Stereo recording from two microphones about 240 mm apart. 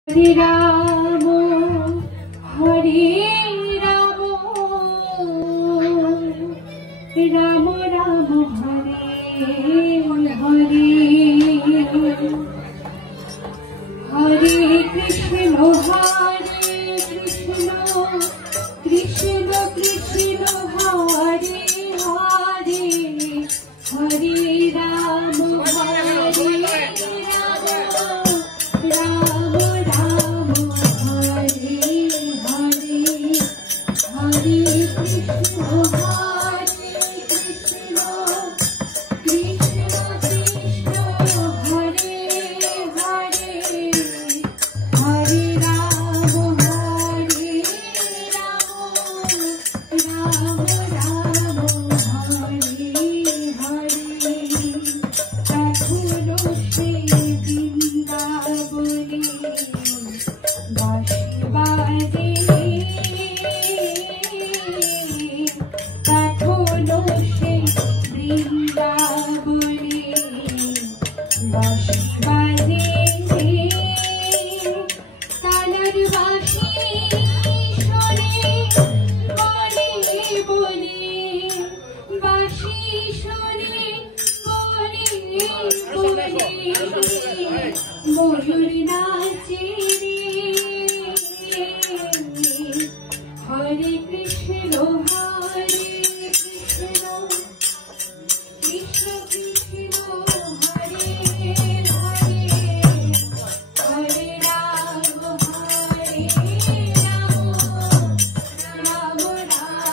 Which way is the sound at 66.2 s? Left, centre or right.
Left.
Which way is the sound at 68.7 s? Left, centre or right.
Left.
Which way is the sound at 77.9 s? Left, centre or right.
Left.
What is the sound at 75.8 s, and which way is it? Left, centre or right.
Music, left.